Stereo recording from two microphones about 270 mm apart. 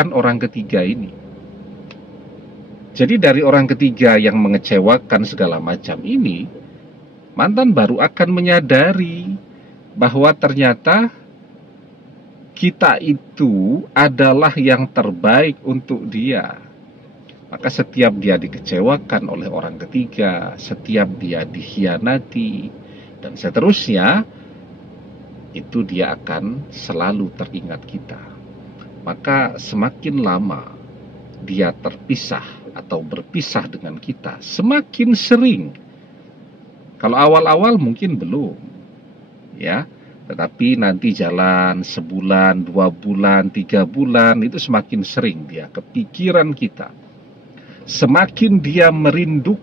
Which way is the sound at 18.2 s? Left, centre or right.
Left.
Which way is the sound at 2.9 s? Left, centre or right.
Left.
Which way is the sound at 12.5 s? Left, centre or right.
Left.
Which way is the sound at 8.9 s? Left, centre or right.
Left.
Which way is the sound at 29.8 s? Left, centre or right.
Left.